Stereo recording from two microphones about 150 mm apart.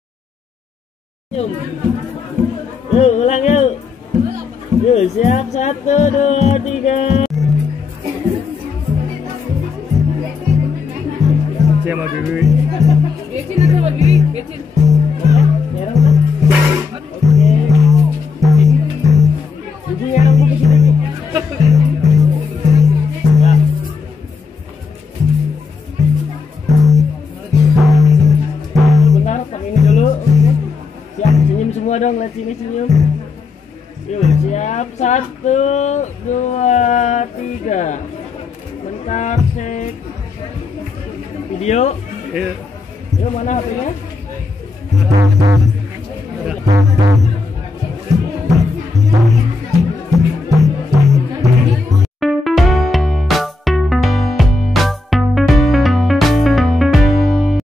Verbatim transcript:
Yuk, ulang yuk. Yuk, siap, satu, dua, tiga. Siapa dulu? Becin ada lagi, becin. Oke. Ibu yang aku ke sini. Bentar, pakai ini dulu. Siap, senyum semua dong, lihat sini senyum. Yuk, siap, satu, dua, tiga. Bentar, sek. Video. Iya. Yuk, mana H P-nya?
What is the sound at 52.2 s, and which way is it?
Music, centre (ahead or behind).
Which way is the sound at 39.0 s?
50° left (ahead or behind).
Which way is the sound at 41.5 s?
50° left (ahead or behind).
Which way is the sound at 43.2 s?
50° left (ahead or behind).